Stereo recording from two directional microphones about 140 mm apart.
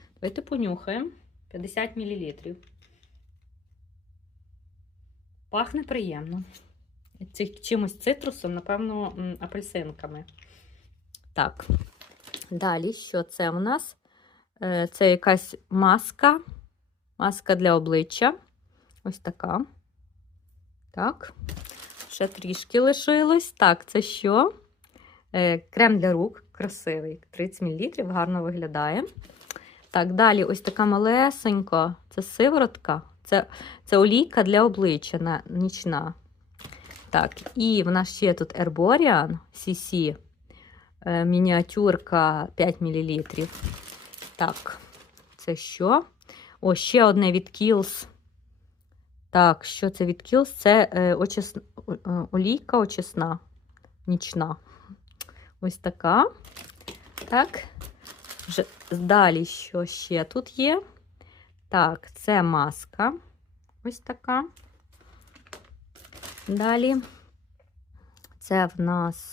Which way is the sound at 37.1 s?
50° left (ahead or behind).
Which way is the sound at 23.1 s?
35° left (ahead or behind).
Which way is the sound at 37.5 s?
30° left (ahead or behind).